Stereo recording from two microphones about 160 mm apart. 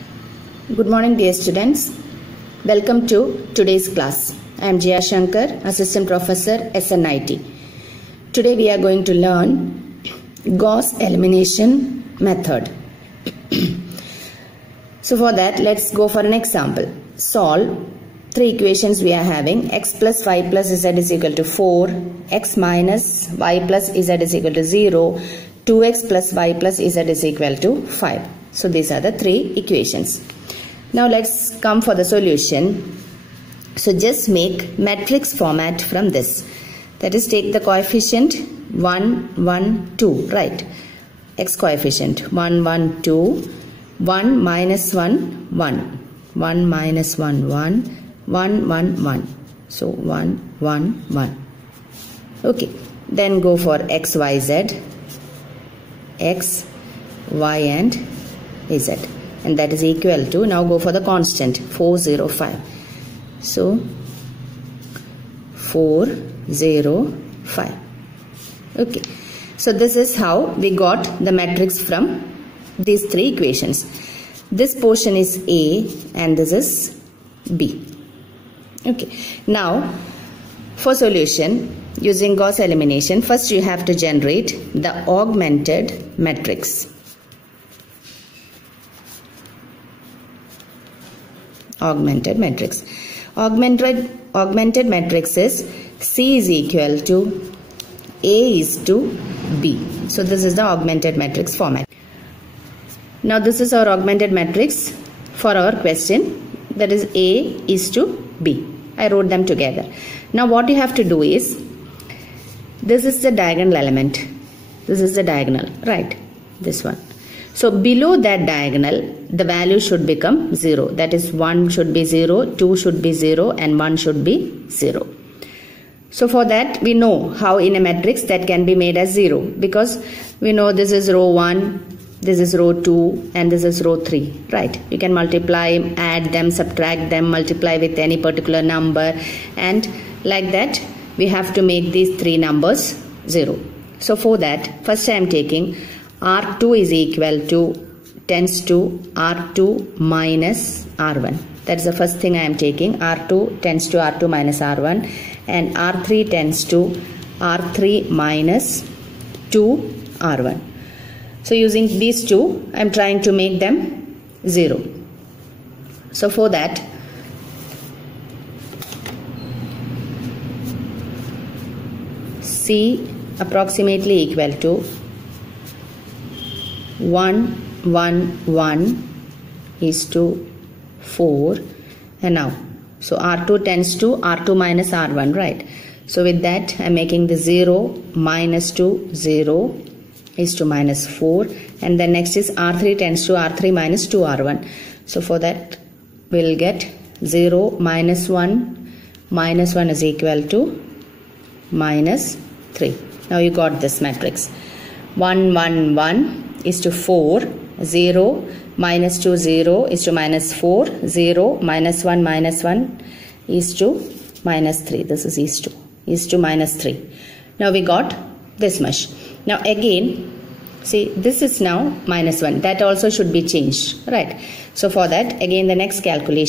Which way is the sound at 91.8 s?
20° left (ahead or behind).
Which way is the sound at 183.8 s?
10° left (ahead or behind).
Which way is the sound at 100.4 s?
15° left (ahead or behind).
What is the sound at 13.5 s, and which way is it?
Beatboxing, 20° left (ahead or behind).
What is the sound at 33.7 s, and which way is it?
A woman's voice, 25° left (ahead or behind).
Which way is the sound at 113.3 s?
10° left (ahead or behind).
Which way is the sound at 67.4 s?
15° left (ahead or behind).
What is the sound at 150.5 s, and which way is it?
A woman's voice, 15° left (ahead or behind).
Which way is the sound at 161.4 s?
5° left (ahead or behind).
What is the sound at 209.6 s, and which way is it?
A woman's voice, 5° left (ahead or behind).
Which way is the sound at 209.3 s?
15° left (ahead or behind).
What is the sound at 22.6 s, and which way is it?
A woman's voice, 15° left (ahead or behind).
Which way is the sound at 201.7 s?
5° left (ahead or behind).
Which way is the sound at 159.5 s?
5° left (ahead or behind).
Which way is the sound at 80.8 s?
15° left (ahead or behind).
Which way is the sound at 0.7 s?
20° left (ahead or behind).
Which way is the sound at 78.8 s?
15° left (ahead or behind).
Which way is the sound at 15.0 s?
15° left (ahead or behind).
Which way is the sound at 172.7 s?
15° left (ahead or behind).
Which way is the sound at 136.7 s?
10° left (ahead or behind).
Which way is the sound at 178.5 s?
5° left (ahead or behind).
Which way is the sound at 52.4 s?
20° left (ahead or behind).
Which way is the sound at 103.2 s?
5° left (ahead or behind).